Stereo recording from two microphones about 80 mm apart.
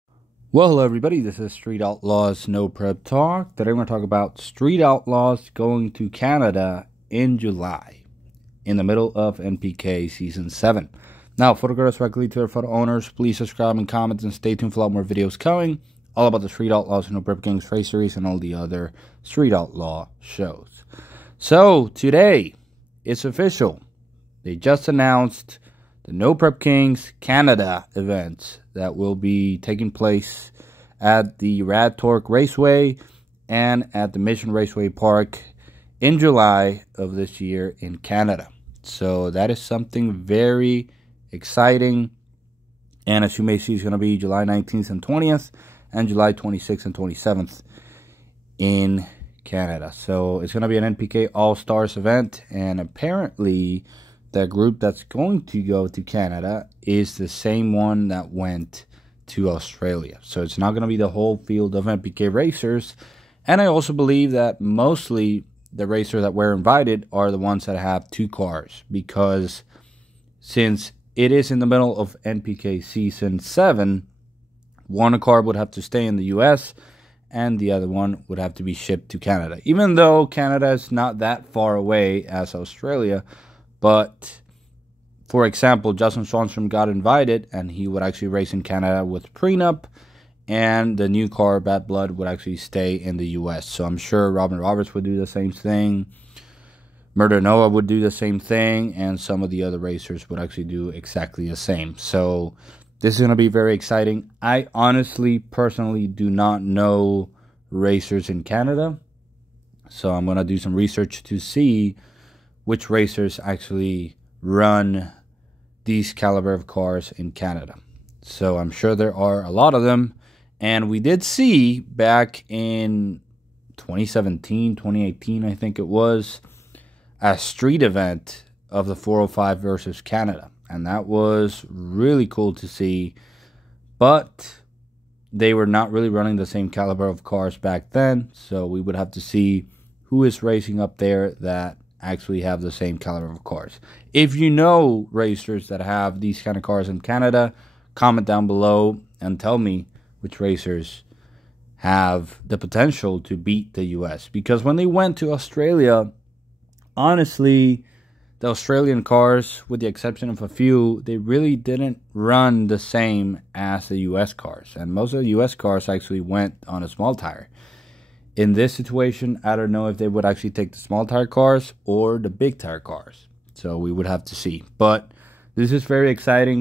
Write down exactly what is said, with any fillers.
Well, hello everybody, this is Street Outlaws No Prep Talk. Today we're going to talk about Street Outlaws going to Canada in July, in the middle of N P K Season seven. Now, photo girls directly to their photo owners, please subscribe and comment and stay tuned for a lot more videos coming, all about the Street Outlaws No Prep Games Race Series and all the other Street Outlaw shows. So, today, it's official. They just announced the No Prep Kings Canada event that will be taking place at the Rad Torque Raceway and at the Mission Raceway Park in July of this year in Canada. So that is something very exciting. And as you may see, it's going to be July nineteenth and twentieth and July twenty-sixth and twenty-seventh in Canada. So it's going to be an N P K All-Stars event, and apparently the group that's going to go to Canada is the same one that went to Australia. So it's not going to be the whole field of N P K racers. And I also believe that mostly the racers that were invited are the ones that have two cars, because since it is in the middle of N P K Season seven, one car would have to stay in the U S and the other one would have to be shipped to Canada. Even though Canada is not that far away as Australia, but, for example, Justin Swanstrom got invited, and he would actually race in Canada with Prenup, and the new car, Bad Blood, would actually stay in the U S. So I'm sure Robin Roberts would do the same thing, Murder Noah would do the same thing, and some of the other racers would actually do exactly the same. So this is going to be very exciting. I honestly, personally, do not know racers in Canada, so I'm going to do some research to see which racers actually run these caliber of cars in Canada. So I'm sure there are a lot of them. And we did see back in twenty seventeen, twenty eighteen, I think it was, a street event of the four oh five versus Canada. And that was really cool to see. But they were not really running the same caliber of cars back then. So we would have to see who is racing up there that actually have the same caliber of cars. If you know racers that have these kind of cars in Canada, comment down below and tell me which racers have the potential to beat the U S. Because when they went to Australia, honestly, the Australian cars, with the exception of a few, they really didn't run the same as the U S cars. And most of the U S cars actually went on a small tire. In this situation, I don't know if they would actually take the small tire cars or the big tire cars. So we would have to see. But this is very exciting.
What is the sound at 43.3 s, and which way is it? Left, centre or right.
Speech, right.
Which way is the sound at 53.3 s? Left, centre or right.
Right.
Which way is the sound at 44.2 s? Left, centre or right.
Right.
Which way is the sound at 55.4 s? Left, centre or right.
Right.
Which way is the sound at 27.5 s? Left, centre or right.
Right.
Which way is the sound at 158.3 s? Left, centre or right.
Centre.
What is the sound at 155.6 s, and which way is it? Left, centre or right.
Speech, right.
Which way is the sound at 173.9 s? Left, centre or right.
Centre.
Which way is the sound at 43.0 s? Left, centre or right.
Right.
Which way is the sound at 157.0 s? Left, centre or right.
Right.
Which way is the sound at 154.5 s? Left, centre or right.
Centre.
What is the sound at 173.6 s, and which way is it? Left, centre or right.
Speech, centre.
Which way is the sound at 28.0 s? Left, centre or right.
Centre.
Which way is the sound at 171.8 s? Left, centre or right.
Left.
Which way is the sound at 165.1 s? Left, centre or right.
Left.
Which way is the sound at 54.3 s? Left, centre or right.
Right.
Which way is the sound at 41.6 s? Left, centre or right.
Right.